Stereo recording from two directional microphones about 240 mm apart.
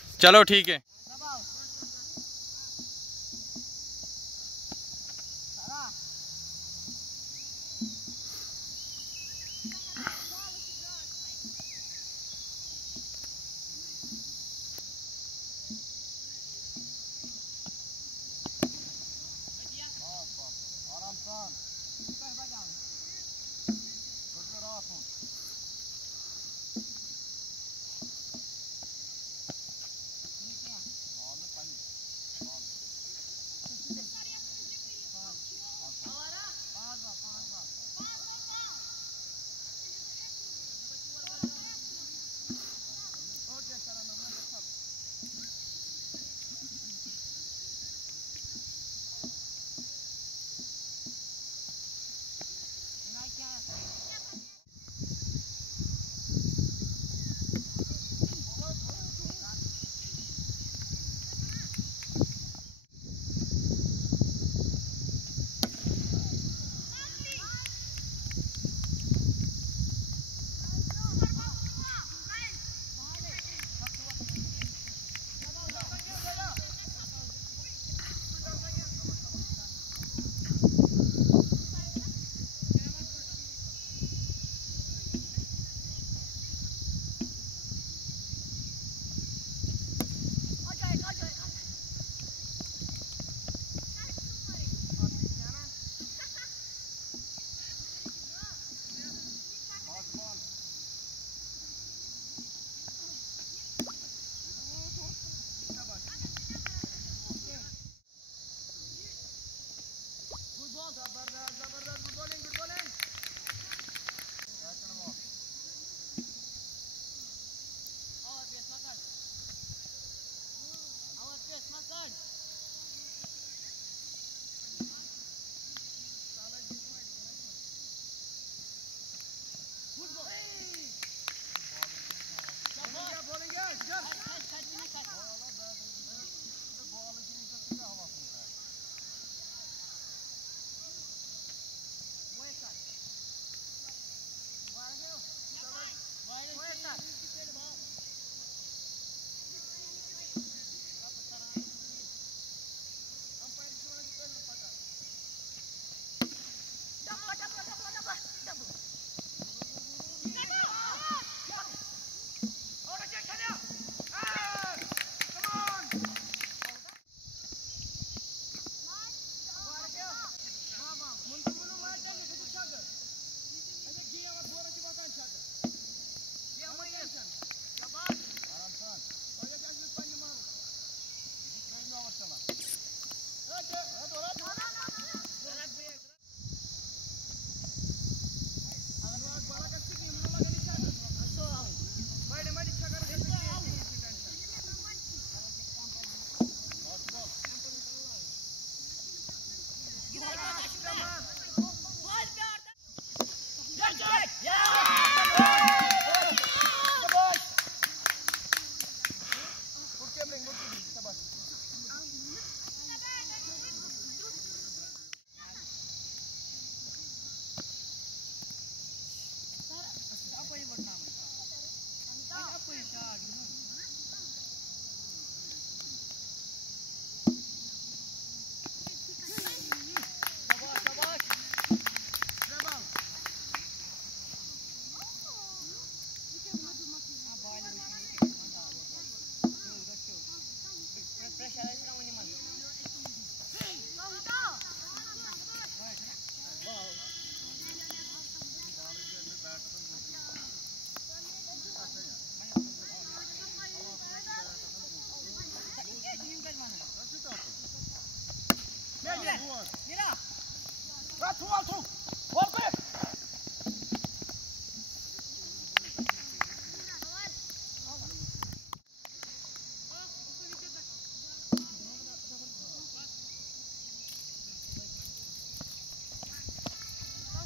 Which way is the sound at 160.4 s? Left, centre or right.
Left.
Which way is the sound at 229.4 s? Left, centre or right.
Centre.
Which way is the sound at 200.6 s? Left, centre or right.
Left.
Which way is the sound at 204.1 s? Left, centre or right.
Left.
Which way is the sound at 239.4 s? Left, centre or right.
Centre.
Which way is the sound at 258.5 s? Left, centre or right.
Centre.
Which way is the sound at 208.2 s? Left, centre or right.
Left.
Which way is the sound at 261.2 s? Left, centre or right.
Centre.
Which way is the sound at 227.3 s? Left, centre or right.
Centre.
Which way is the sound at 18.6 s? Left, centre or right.
Centre.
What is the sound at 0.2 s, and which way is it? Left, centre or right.
Speech, centre.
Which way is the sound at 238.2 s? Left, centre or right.
Centre.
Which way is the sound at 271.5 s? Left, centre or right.
Centre.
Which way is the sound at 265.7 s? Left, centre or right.
Centre.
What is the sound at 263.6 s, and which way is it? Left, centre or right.
Clip-clop, centre.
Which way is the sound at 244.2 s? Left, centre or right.
Centre.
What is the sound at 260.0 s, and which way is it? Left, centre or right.
Clip-clop, left.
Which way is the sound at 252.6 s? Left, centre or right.
Centre.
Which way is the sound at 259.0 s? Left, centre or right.
Centre.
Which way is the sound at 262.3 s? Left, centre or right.
Right.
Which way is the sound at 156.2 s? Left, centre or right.
Centre.